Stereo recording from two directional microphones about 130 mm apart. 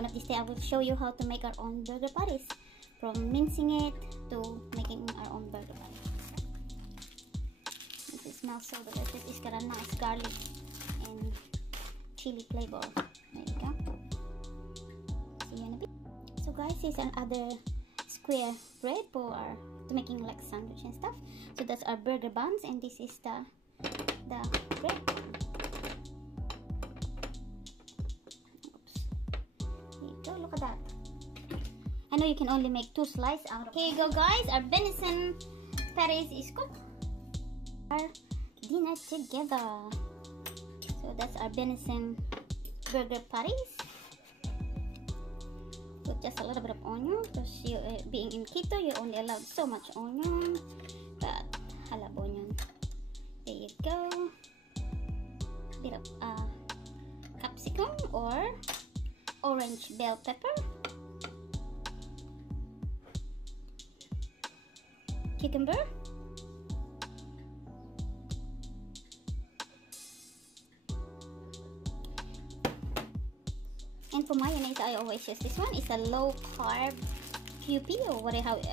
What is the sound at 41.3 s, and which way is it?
Speech, 50° right (ahead or behind).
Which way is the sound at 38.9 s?
Centre (ahead or behind).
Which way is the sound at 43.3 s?
30° right (ahead or behind).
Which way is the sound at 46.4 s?
50° right (ahead or behind).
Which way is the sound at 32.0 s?
45° right (ahead or behind).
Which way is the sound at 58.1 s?
55° right (ahead or behind).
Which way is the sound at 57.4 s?
50° right (ahead or behind).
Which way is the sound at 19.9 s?
45° right (ahead or behind).